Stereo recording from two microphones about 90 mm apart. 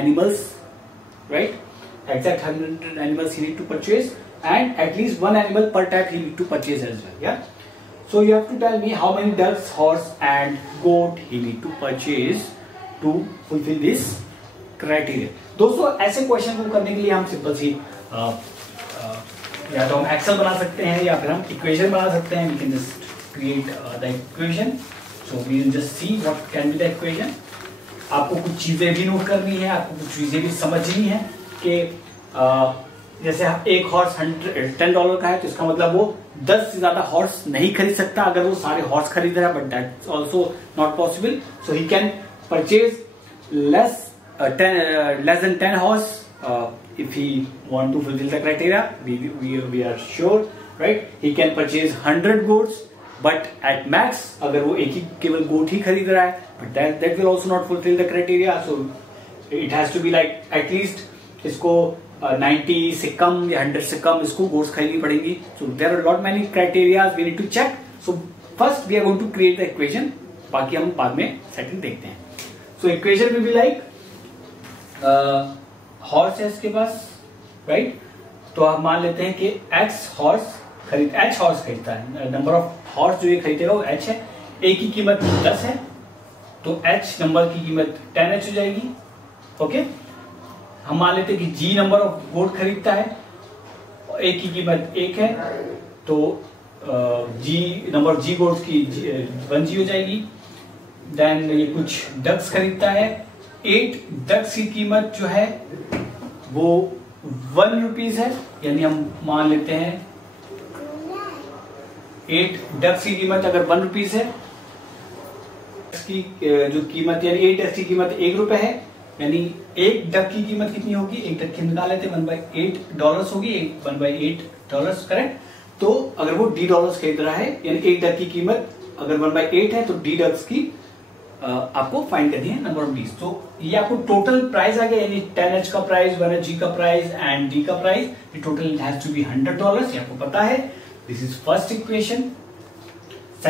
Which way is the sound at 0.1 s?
20° right (ahead or behind).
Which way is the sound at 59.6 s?
15° right (ahead or behind).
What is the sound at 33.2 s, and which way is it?
Speech, 10° right (ahead or behind).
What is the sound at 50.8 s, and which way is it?
Speech, 20° right (ahead or behind).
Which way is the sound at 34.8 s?
20° right (ahead or behind).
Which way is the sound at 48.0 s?
20° right (ahead or behind).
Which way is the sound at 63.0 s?
25° right (ahead or behind).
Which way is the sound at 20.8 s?
10° right (ahead or behind).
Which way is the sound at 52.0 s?
20° right (ahead or behind).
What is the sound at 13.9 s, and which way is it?
Speech, 20° right (ahead or behind).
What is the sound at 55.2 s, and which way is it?
Speech, 20° right (ahead or behind).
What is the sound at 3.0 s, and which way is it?
Speech, 25° right (ahead or behind).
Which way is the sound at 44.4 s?
25° right (ahead or behind).